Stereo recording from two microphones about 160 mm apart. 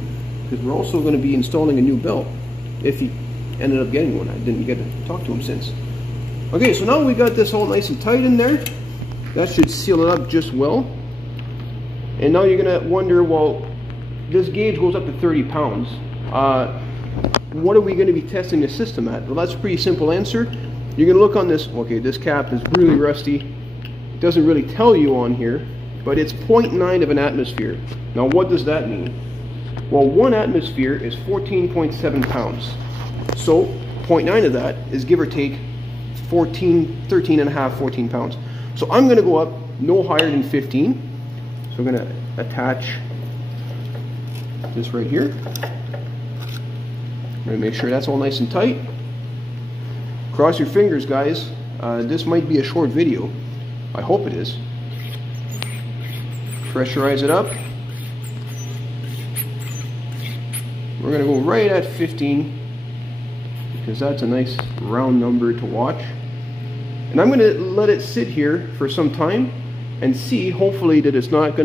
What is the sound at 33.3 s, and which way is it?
Speech, 75° left (ahead or behind).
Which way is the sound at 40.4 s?
5° right (ahead or behind).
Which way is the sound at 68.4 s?
5° left (ahead or behind).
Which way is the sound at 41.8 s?
15° left (ahead or behind).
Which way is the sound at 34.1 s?
5° left (ahead or behind).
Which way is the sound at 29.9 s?
5° right (ahead or behind).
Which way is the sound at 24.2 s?
15° right (ahead or behind).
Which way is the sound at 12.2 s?
Centre (ahead or behind).